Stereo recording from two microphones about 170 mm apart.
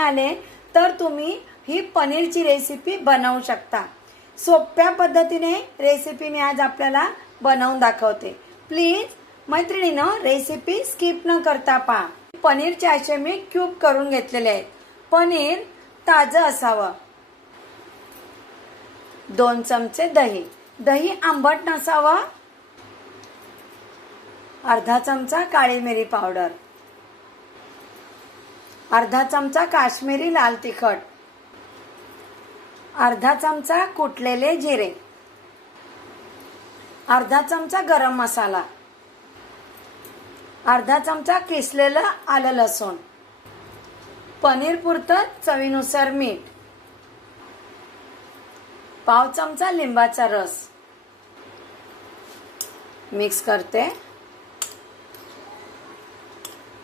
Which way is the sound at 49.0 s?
25° left (ahead or behind).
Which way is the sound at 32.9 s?
15° left (ahead or behind).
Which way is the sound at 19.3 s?
5° left (ahead or behind).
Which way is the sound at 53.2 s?
20° left (ahead or behind).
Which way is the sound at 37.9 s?
20° left (ahead or behind).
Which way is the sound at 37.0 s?
20° left (ahead or behind).